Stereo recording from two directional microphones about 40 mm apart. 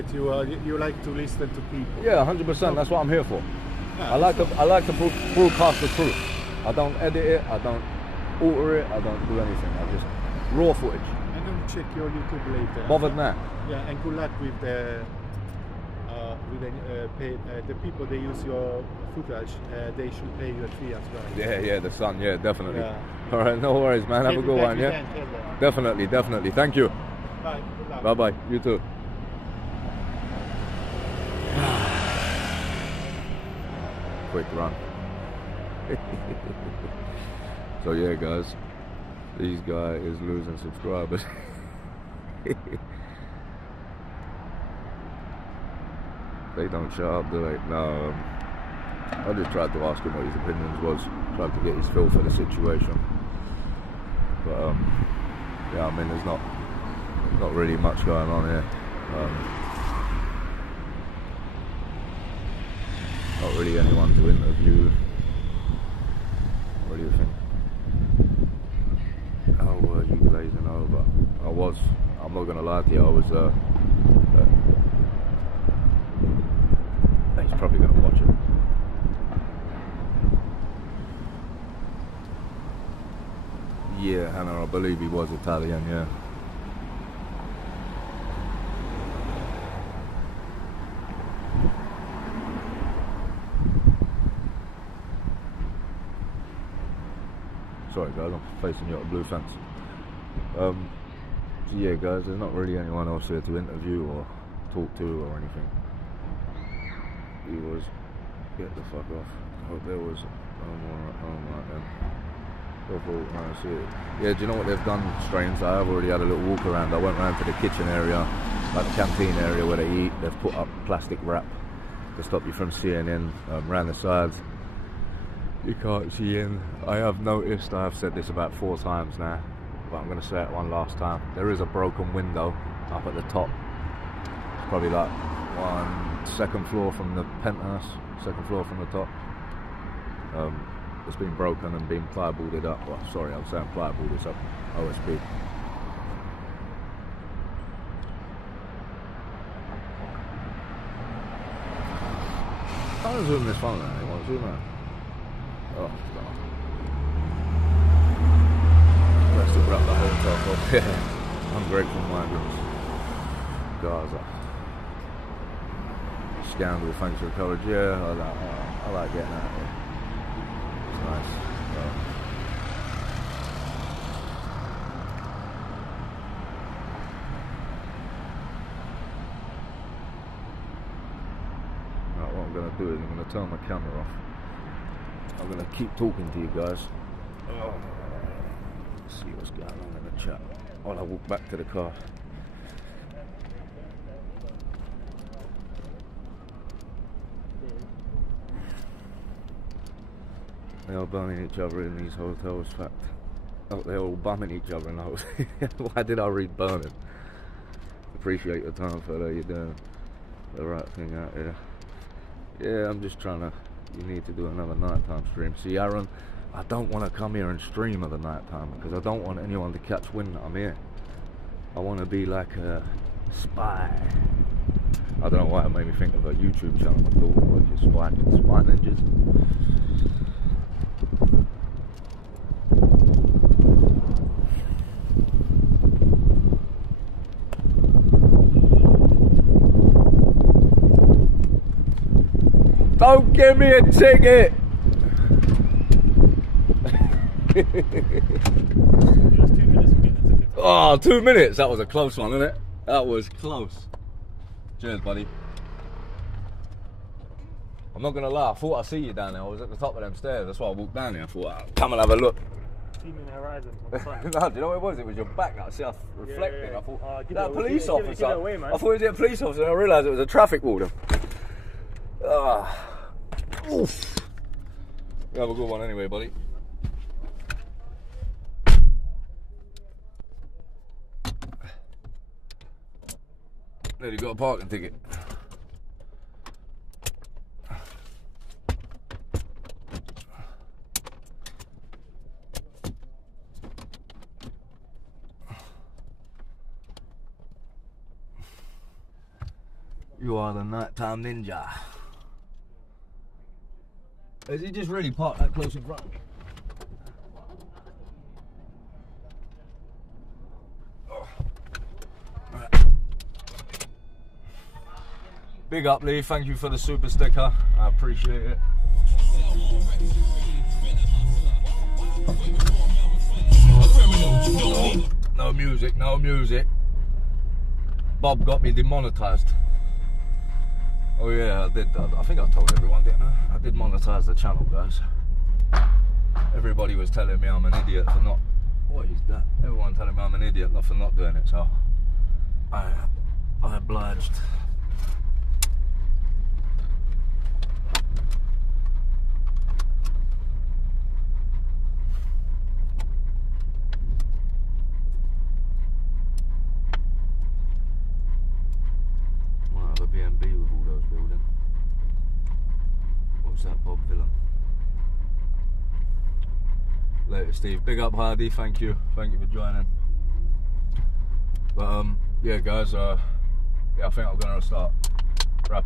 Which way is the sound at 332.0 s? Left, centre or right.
Centre.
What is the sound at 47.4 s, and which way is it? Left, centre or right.
Speech, right.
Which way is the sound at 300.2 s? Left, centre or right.
Right.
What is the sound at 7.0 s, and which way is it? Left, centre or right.
Speech, right.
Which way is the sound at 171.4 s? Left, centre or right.
Left.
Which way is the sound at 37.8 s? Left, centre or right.
Right.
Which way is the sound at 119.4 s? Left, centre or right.
Right.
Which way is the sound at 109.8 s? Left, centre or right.
Right.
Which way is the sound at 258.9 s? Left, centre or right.
Centre.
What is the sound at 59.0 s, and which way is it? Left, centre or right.
Speech, left.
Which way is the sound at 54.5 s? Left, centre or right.
Right.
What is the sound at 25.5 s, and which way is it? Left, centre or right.
Speech, right.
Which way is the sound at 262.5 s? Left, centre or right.
Centre.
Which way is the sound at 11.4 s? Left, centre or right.
Left.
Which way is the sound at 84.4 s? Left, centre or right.
Right.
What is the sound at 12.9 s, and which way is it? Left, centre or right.
Speech, right.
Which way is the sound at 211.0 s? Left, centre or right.
Right.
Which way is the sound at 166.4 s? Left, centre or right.
Right.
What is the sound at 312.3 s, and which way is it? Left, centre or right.
Music, centre.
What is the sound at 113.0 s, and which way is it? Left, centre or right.
Speech, centre.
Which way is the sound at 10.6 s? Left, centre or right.
Right.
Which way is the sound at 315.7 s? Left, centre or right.
Right.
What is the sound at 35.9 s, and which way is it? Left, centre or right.
Speech, right.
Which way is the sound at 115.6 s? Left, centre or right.
Right.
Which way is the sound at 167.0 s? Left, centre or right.
Right.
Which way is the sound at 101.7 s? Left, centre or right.
Right.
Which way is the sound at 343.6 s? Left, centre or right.
Right.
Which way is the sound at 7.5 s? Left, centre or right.
Right.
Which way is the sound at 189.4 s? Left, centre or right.
Right.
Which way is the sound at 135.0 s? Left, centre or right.
Left.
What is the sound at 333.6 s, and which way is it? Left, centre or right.
Speech, centre.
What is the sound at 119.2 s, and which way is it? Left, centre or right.
Speech, centre.